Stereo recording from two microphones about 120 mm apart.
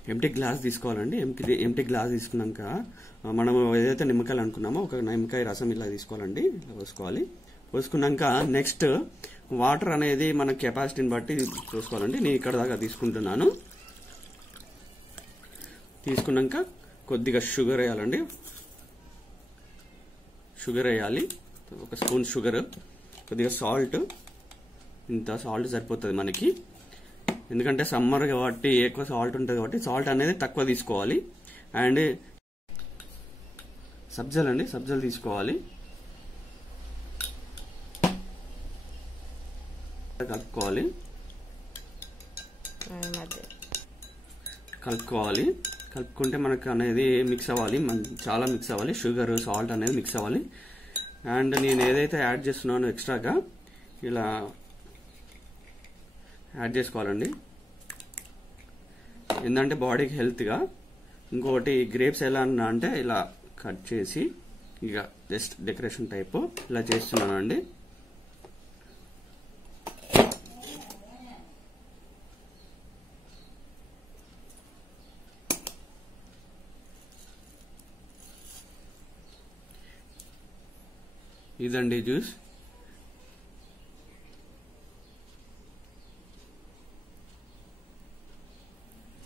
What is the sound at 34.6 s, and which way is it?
Speech, 20° left (ahead or behind).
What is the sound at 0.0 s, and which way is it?
Speech, 15° left (ahead or behind).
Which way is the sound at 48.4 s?
5° left (ahead or behind).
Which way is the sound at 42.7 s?
20° left (ahead or behind).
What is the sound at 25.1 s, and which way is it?
Speech, 5° left (ahead or behind).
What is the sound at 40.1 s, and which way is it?
Speech, 15° left (ahead or behind).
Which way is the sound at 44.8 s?
10° left (ahead or behind).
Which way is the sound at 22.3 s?
5° left (ahead or behind).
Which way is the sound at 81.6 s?
10° left (ahead or behind).